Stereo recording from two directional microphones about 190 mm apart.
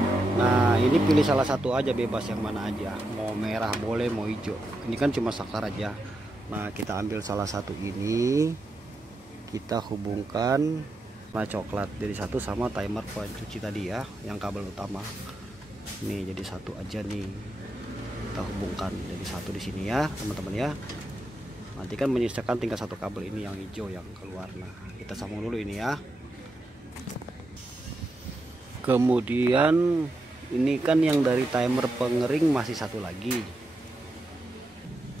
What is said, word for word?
Nah ini pilih salah satu aja, bebas yang mana aja, mau merah boleh, mau hijau. Ini kan cuma saklar aja. Nah kita ambil salah satu ini, kita hubungkan warna coklat jadi satu sama timer point cuci tadi ya, yang kabel utama. Nih jadi satu aja nih, kita hubungkan jadi satu di sini ya teman-teman ya. Nanti kan menyisakan tinggal satu kabel ini yang hijau yang keluar. Nah kita sambung dulu ini ya. Kemudian ini kan yang dari timer pengering masih satu lagi.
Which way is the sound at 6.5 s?
15° right (ahead or behind).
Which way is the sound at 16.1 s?
Centre (ahead or behind).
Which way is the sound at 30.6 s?
5° right (ahead or behind).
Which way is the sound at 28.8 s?
10° right (ahead or behind).